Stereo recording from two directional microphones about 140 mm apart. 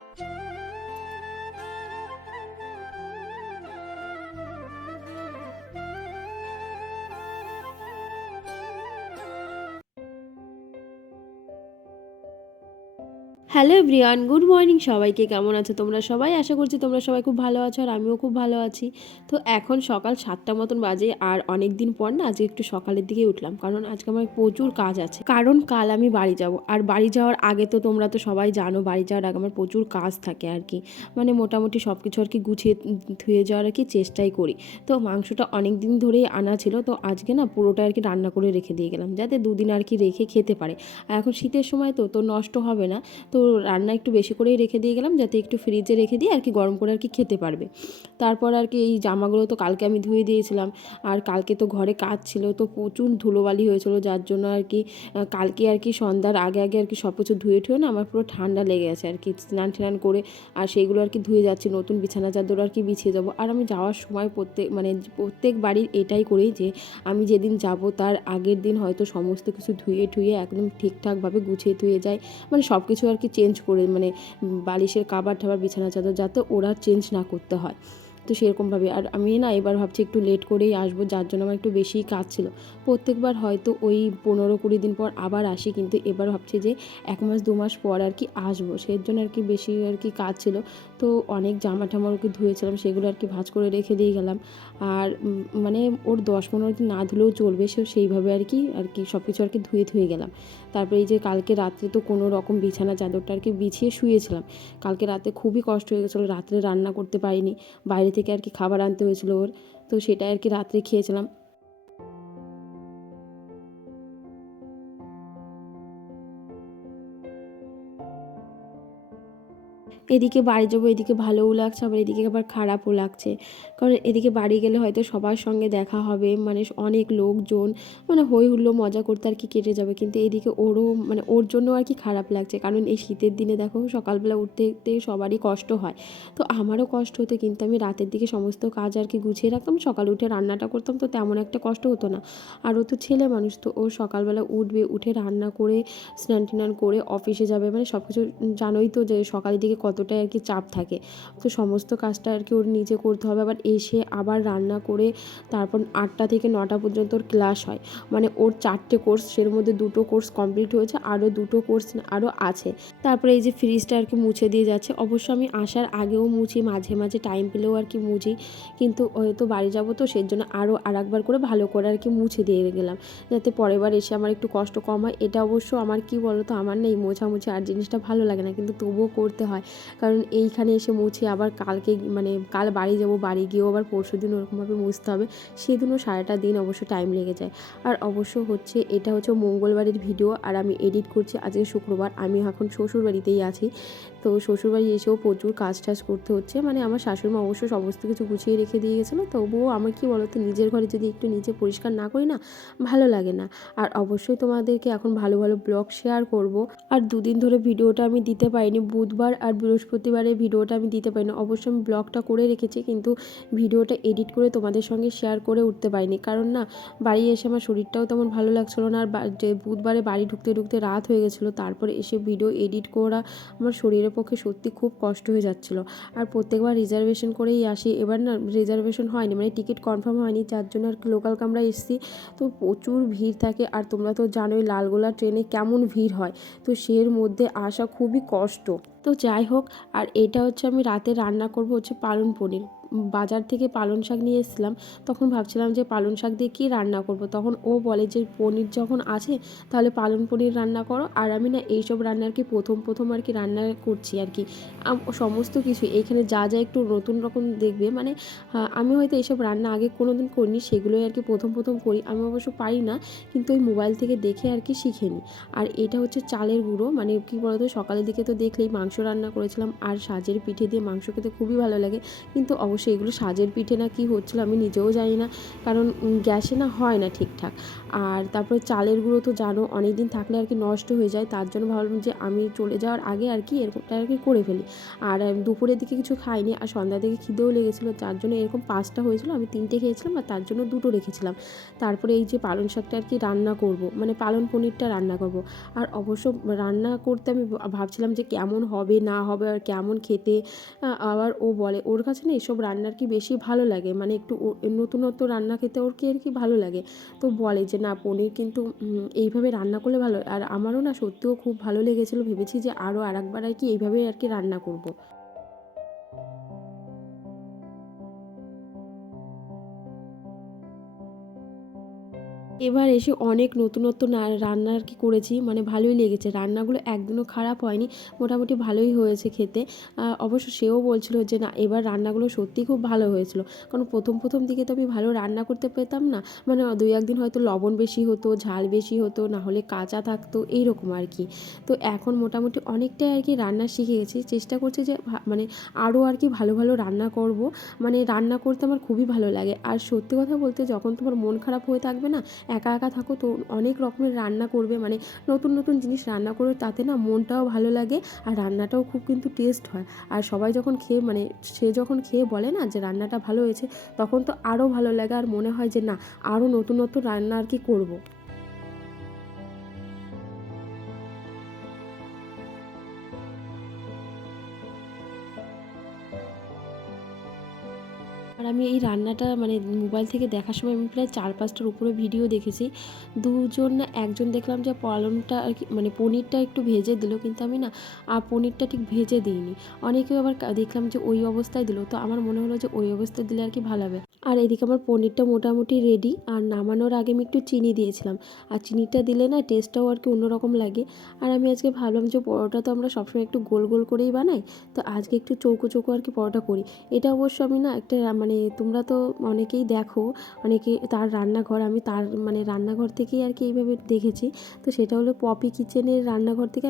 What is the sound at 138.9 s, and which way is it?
Speech, 35° left (ahead or behind).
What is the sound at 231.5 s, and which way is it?
A woman's voice, 25° left (ahead or behind).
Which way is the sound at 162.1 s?
30° left (ahead or behind).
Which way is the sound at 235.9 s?
25° left (ahead or behind).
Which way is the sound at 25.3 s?
60° left (ahead or behind).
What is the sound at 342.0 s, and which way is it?
A woman's voice, 15° left (ahead or behind).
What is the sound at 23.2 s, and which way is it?
Speech, 45° left (ahead or behind).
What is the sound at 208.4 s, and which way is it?
A woman's voice, 40° left (ahead or behind).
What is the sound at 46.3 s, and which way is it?
A woman's voice, 40° left (ahead or behind).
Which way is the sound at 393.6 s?
30° left (ahead or behind).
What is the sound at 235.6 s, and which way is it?
A woman's voice, 10° left (ahead or behind).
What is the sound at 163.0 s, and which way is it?
Speech, 55° left (ahead or behind).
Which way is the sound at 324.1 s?
40° left (ahead or behind).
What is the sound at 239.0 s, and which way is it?
A woman's voice, 35° left (ahead or behind).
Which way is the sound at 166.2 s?
35° left (ahead or behind).